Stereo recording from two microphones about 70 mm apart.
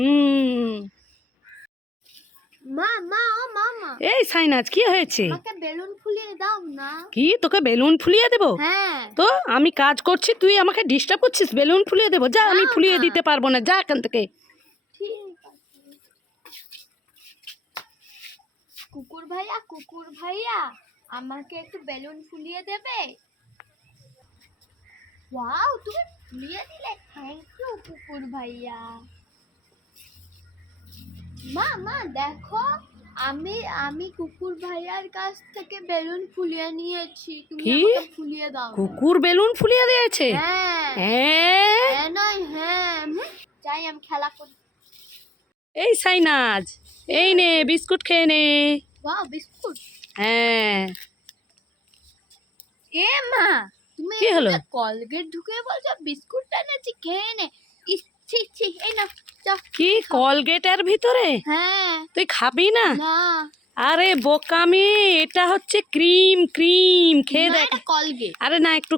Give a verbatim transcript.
এই সাইনাজ কি হয়েছে? বেলুন ফুলিয়ে দাও না। কি তোকে বেলুন ফুলিয়ে দেবো? হ্যাঁ। তো আমি কাজ করছি, তুই আমাকে ডিস্টার্ব করছিস? বেলুন ফুলিয়ে দেবো? যা, আমি ফুলিয়ে দিতে পারবো না, যা এখান থেকে। কুকুর ভাইয়া, কুকুর ভাইয়া, আমাকে একটু বেলুন ফুলিয়ে দেবে? ওয়াও, তুমি ফুলিয়ে দিলে, থ্যাংক ইউ কুকুর ভাইয়া। মা মা দেখো, আমি আমি কুকুর ভাইয়ার কাছ থেকে বেলুন ফুলিয়ে নিয়েছি, তুমি আমাকে ফুলিয়ে দাও। কুকুর বেলুন ফুলিয়ে দিয়েছে? হ্যাঁ। হ্যাঁ নয় হ্যাঁ, যাই আমি খেলা করি। এই সাইনাজ, এই নে বিস্কুট খেয়ে নে। Wow, biscuit? হ্যাঁ। এ মা, তুমি কি হলো? কলগেট ঢুকে বলছো বিস্কুটটা এনেছি, খেয়ে নে। ছি ছি, এই না। কি কলগেটের ভিতরে? হ্যাঁ। তুই খাবি না? না। আরে বোকামি, এটা হচ্ছে ক্রিম, ক্রিম, খেয়ে দেখ। কলগেট? আরে না, একটু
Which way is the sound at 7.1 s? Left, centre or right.
Left.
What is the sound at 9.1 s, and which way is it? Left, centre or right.
A woman's voice, centre.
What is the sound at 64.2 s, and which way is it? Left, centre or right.
Speech, centre.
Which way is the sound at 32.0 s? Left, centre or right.
Right.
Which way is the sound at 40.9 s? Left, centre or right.
Left.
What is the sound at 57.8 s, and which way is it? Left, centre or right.
A child's voice, right.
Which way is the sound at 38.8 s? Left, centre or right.
Left.